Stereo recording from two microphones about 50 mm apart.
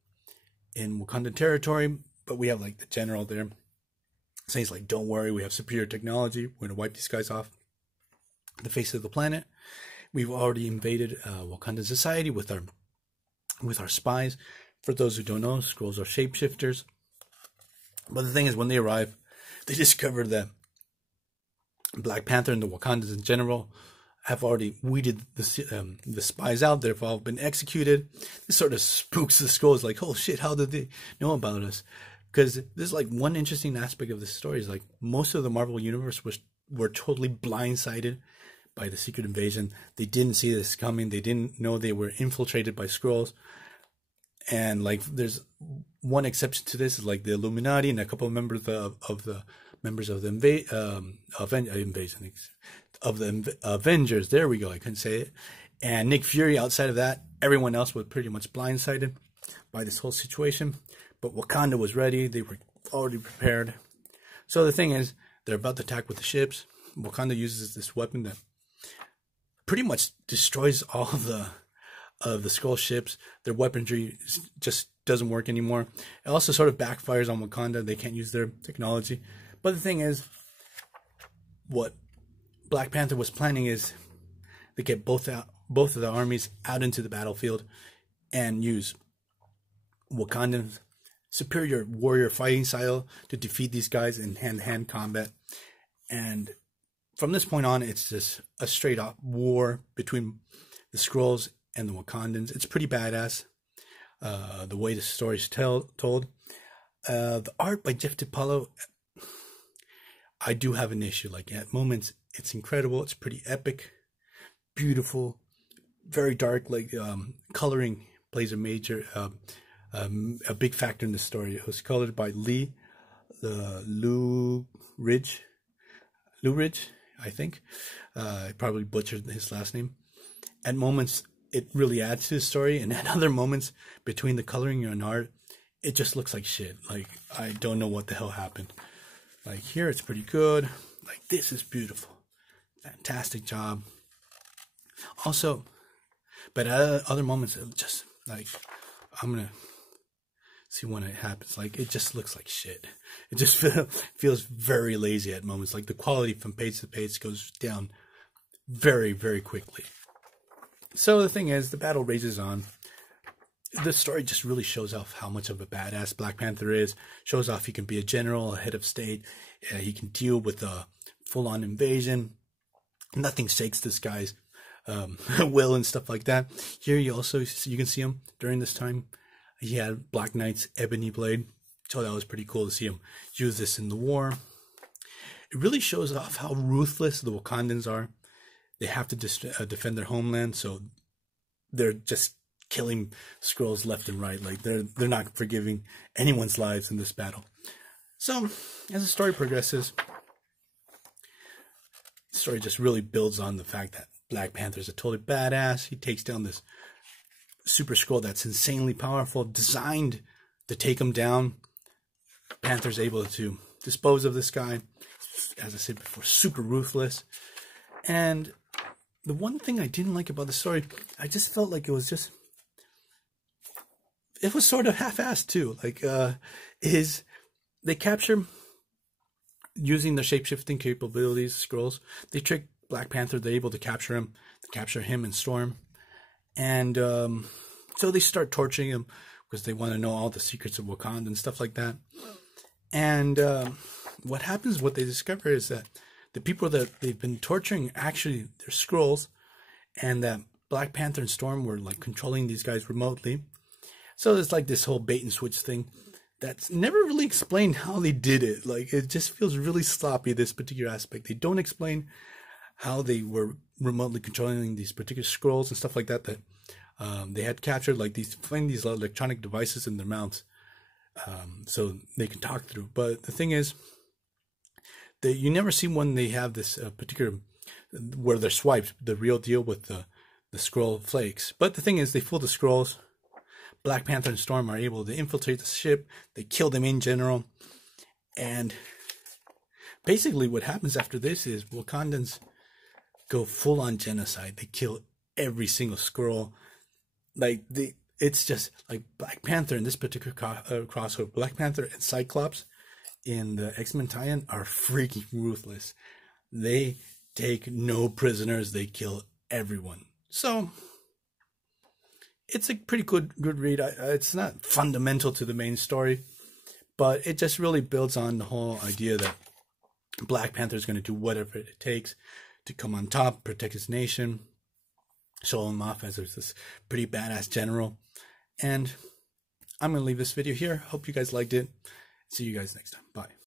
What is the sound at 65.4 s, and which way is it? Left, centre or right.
Speech, centre.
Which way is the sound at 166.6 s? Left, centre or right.
Right.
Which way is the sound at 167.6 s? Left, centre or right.
Centre.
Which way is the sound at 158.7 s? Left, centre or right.
Centre.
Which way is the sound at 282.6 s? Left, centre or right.
Right.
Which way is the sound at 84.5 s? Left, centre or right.
Right.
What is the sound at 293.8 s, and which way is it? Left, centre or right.
Speech, centre.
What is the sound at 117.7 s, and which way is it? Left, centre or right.
Speech, centre.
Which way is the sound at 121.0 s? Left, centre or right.
Left.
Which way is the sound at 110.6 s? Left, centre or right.
Right.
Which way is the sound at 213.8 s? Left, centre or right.
Right.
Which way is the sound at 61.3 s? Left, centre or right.
Right.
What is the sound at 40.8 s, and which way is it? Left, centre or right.
Speech, centre.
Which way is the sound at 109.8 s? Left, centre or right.
Centre.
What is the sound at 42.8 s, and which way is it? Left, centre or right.
Speech, right.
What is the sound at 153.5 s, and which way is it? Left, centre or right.
Speech, right.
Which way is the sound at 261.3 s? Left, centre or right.
Left.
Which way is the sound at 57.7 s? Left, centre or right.
Right.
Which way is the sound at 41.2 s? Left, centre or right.
Centre.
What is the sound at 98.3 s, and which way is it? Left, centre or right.
Speech, centre.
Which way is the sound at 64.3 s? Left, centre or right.
Right.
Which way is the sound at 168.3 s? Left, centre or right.
Right.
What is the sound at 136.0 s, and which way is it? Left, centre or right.
Speech, centre.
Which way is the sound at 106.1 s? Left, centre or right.
Left.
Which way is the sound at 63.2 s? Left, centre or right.
Right.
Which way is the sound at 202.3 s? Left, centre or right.
Right.